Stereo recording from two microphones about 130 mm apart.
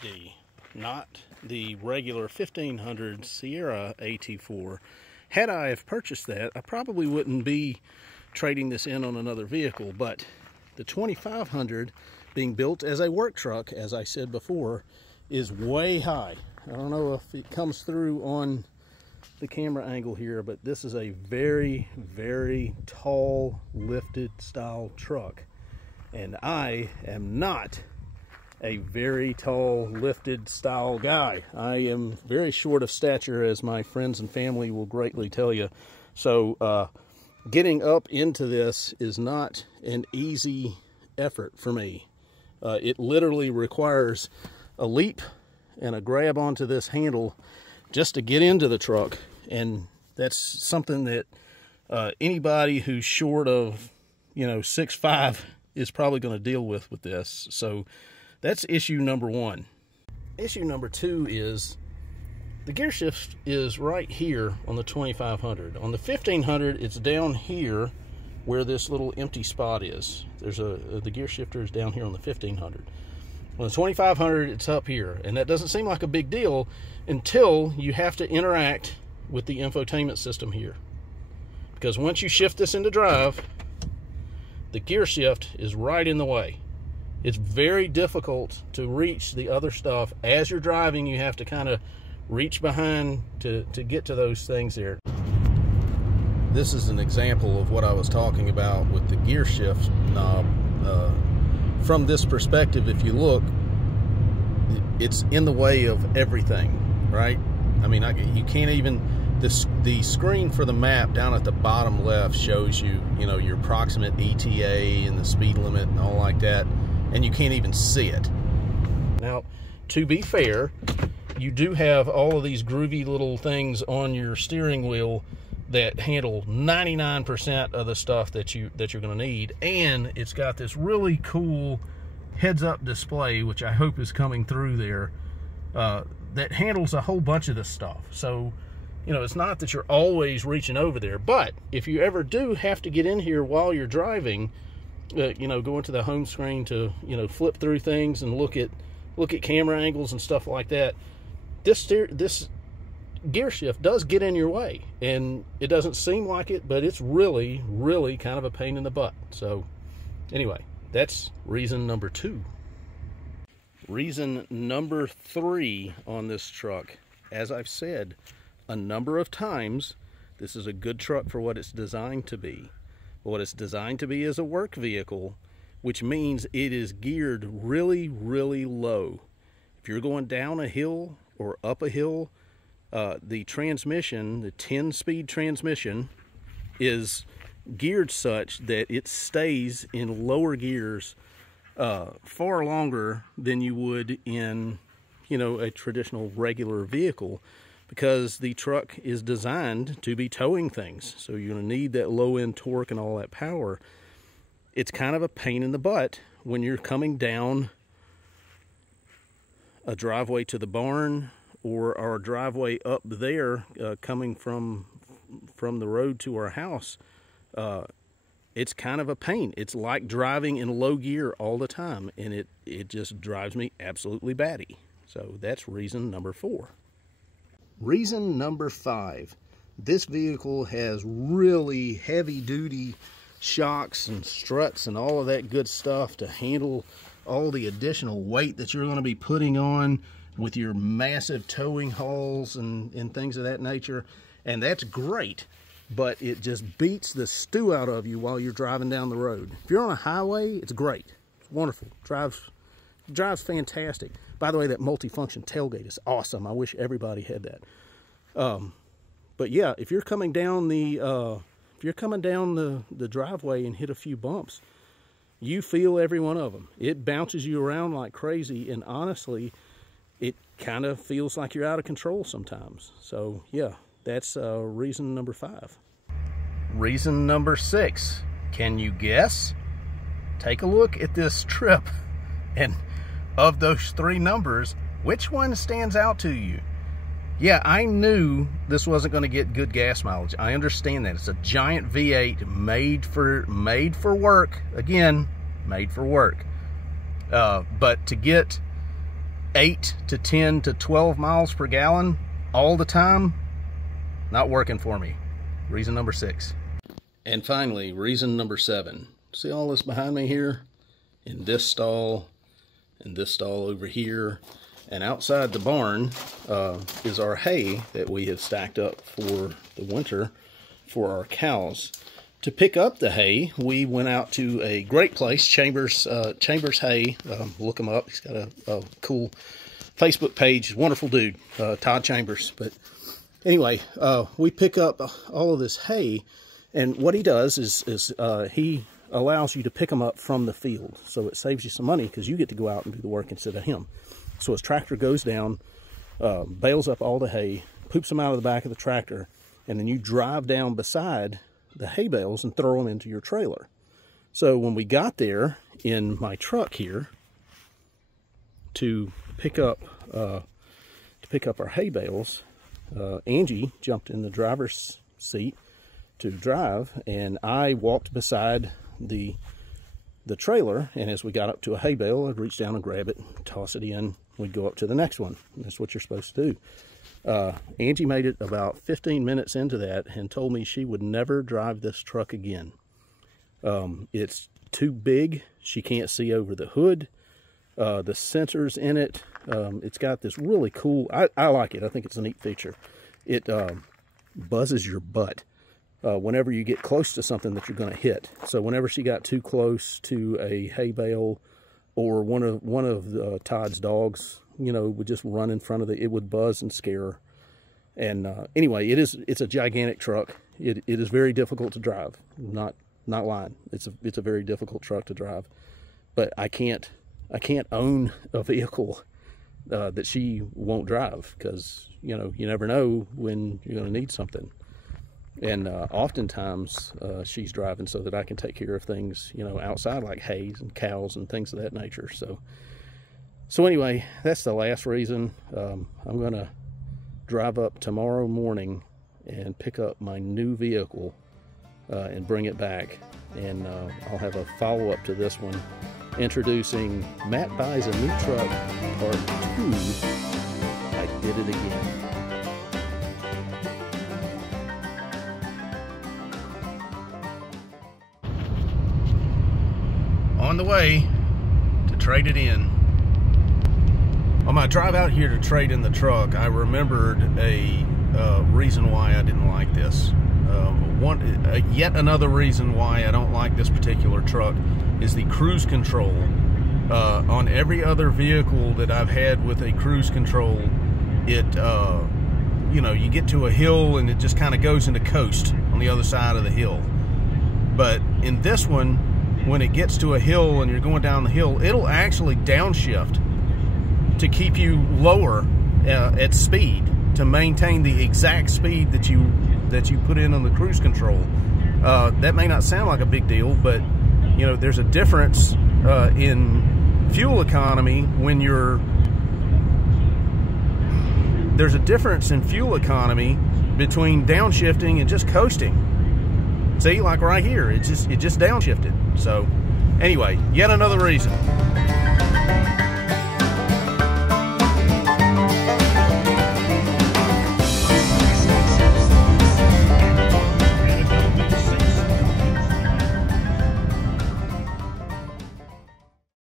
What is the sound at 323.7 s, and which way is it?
Speech, 25° right (ahead or behind).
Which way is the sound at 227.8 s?
20° left (ahead or behind).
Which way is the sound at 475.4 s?
10° right (ahead or behind).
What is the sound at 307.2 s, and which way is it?
Speech, 40° right (ahead or behind).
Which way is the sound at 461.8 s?
5° right (ahead or behind).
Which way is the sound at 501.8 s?
15° right (ahead or behind).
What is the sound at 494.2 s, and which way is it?
Speech, 10° right (ahead or behind).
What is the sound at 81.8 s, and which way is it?
Speech, 10° right (ahead or behind).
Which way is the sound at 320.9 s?
20° right (ahead or behind).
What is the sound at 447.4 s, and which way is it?
Speech, 10° right (ahead or behind).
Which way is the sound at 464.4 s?
10° right (ahead or behind).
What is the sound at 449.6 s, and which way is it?
Music, centre (ahead or behind).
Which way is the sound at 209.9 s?
5° left (ahead or behind).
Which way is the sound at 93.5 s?
25° right (ahead or behind).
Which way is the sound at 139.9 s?
15° right (ahead or behind).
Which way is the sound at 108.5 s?
35° right (ahead or behind).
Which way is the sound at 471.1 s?
5° right (ahead or behind).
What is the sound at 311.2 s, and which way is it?
Speech, 45° right (ahead or behind).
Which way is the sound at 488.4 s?
15° right (ahead or behind).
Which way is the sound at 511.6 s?
15° right (ahead or behind).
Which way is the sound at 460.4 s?
5° right (ahead or behind).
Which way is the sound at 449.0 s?
Centre (ahead or behind).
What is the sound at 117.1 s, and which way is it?
Speech, 35° right (ahead or behind).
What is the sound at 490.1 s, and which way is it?
Speech, 10° right (ahead or behind).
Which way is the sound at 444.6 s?
20° right (ahead or behind).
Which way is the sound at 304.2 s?
10° left (ahead or behind).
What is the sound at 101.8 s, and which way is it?
Speech, 45° right (ahead or behind).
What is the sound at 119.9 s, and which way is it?
A man's voice, 15° right (ahead or behind).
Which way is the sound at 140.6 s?
5° right (ahead or behind).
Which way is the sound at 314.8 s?
30° right (ahead or behind).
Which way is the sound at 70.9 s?
10° right (ahead or behind).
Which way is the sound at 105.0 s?
30° right (ahead or behind).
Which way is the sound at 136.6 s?
10° right (ahead or behind).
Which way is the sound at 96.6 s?
40° right (ahead or behind).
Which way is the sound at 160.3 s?
25° right (ahead or behind).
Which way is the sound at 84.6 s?
10° right (ahead or behind).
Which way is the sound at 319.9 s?
30° right (ahead or behind).